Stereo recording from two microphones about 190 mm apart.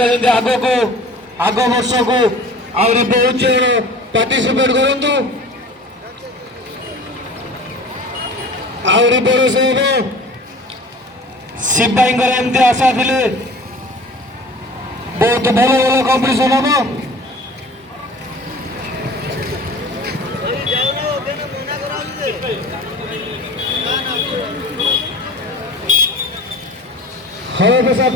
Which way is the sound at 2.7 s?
35° right (ahead or behind).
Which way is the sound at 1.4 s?
15° right (ahead or behind).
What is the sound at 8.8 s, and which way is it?
A man's voice, 70° right (ahead or behind).